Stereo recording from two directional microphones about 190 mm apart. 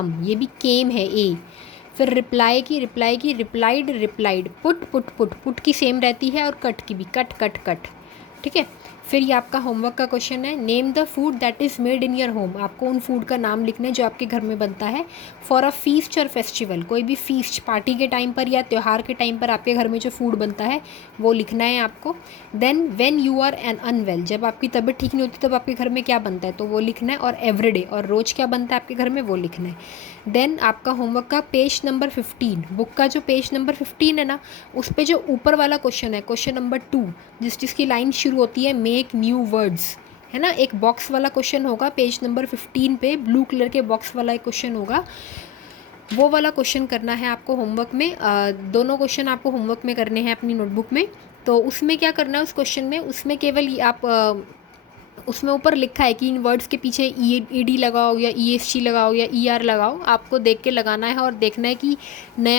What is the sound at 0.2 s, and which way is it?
A woman's voice, 35° left (ahead or behind).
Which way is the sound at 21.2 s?
35° left (ahead or behind).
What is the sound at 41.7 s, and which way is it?
Speech, 40° left (ahead or behind).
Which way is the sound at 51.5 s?
40° left (ahead or behind).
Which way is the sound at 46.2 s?
45° left (ahead or behind).